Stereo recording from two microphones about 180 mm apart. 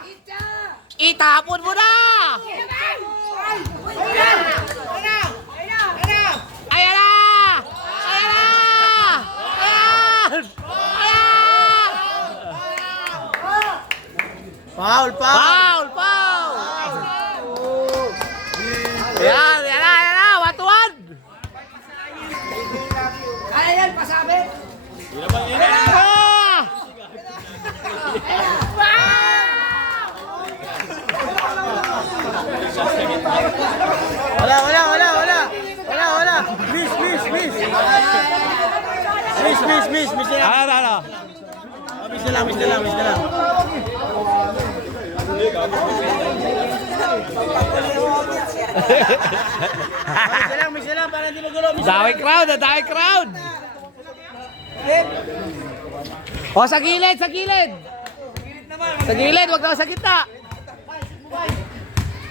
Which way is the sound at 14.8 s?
20° left (ahead or behind).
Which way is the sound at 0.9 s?
30° left (ahead or behind).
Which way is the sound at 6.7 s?
35° left (ahead or behind).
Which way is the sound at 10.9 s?
30° left (ahead or behind).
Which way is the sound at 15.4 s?
30° left (ahead or behind).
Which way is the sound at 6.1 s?
50° left (ahead or behind).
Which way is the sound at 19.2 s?
25° left (ahead or behind).